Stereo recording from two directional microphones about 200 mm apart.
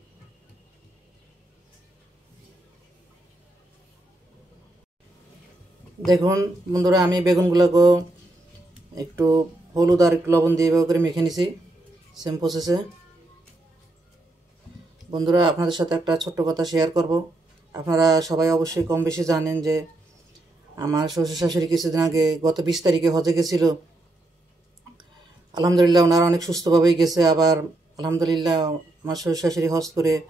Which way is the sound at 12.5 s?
20° right (ahead or behind).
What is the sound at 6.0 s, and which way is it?
Speech, 15° right (ahead or behind).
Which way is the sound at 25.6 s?
20° right (ahead or behind).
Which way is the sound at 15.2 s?
25° right (ahead or behind).